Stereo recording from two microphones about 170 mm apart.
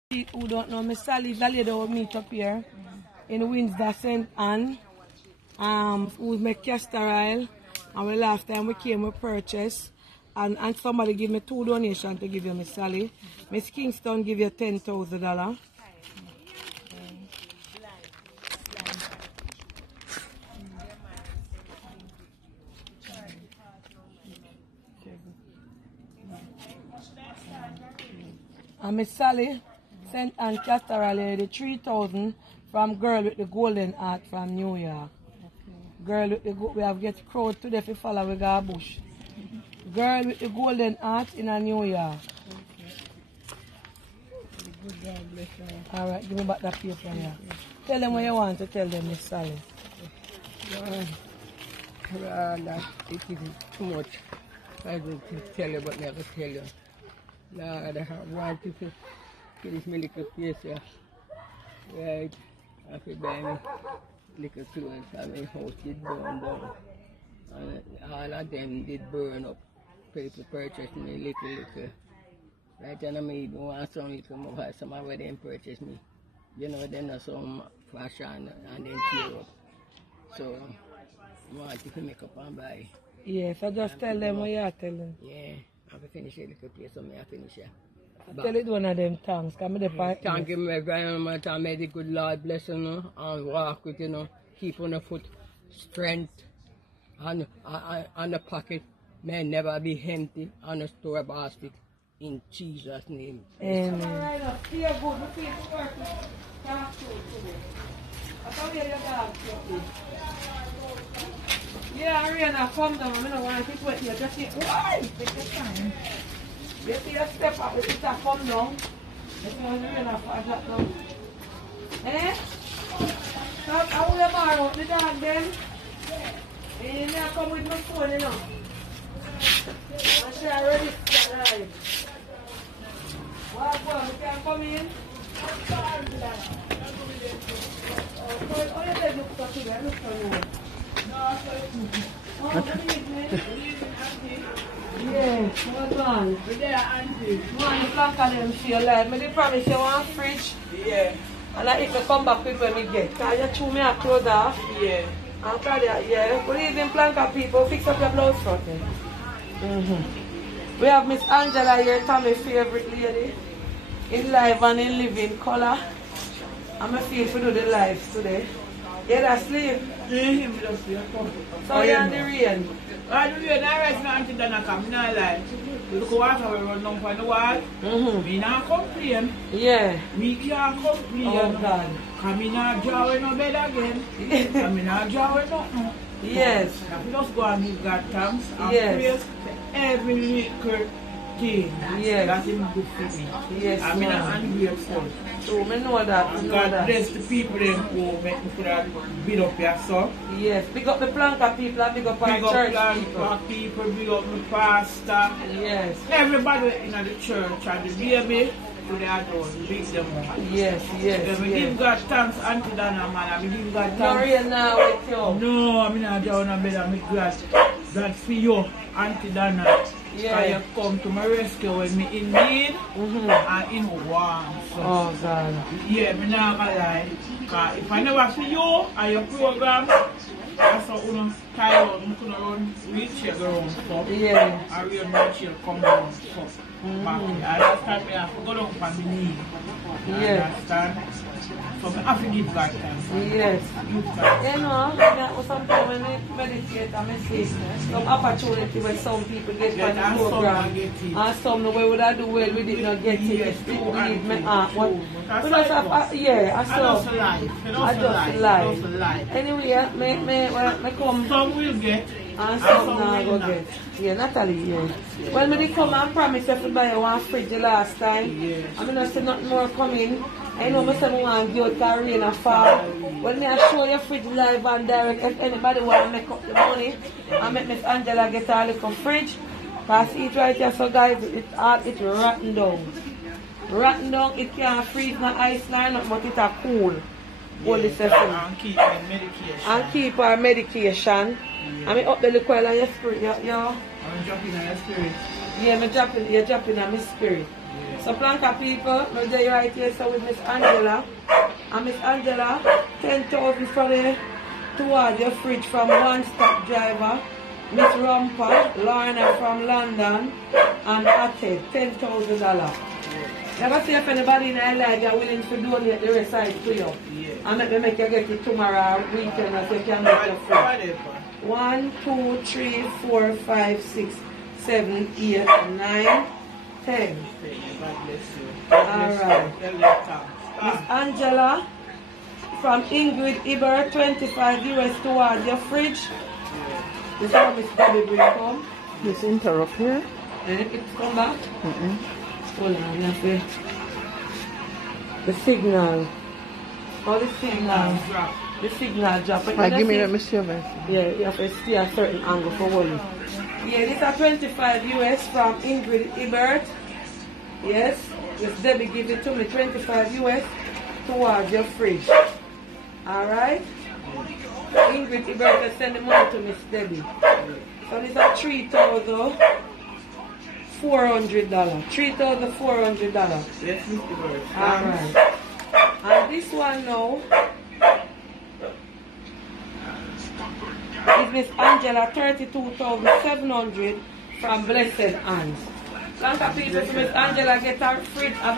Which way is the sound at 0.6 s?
15° left (ahead or behind).